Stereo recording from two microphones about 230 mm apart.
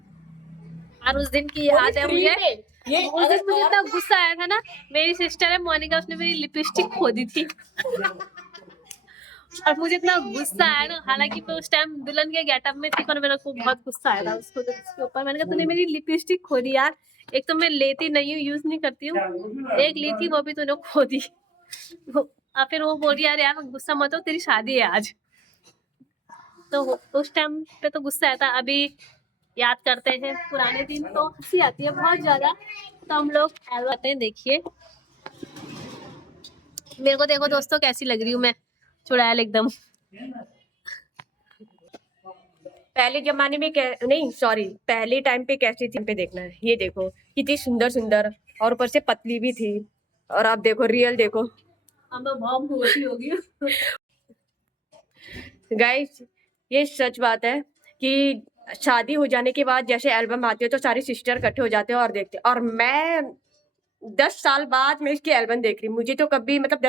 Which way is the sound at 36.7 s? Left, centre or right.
Centre.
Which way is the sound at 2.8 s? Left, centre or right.
Centre.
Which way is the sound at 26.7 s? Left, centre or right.
Centre.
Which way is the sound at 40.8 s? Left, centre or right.
Left.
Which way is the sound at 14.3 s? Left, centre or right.
Left.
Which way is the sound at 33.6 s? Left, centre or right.
Centre.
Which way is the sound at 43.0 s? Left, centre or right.
Centre.